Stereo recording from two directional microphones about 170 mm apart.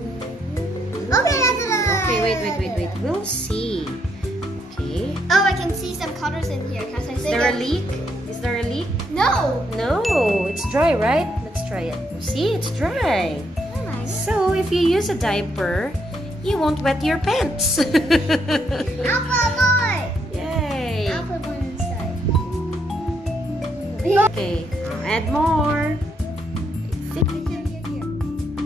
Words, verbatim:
Okay, that's it. Okay, wait, wait, wait, wait. We'll see. Okay. Oh, I can see some colors in here. Can I say Is there it? a leak? Is there a leak? No. No, it's dry, right? Let's try it. See, it's dry. Oh my God. So if you use a diaper, you won't wet your pants. I'll put more. Yay. I'll put one inside. Okay, I'll add more.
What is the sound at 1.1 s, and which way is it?
Children playing, 20° left (ahead or behind).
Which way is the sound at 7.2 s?
5° left (ahead or behind).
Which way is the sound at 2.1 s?
Centre (ahead or behind).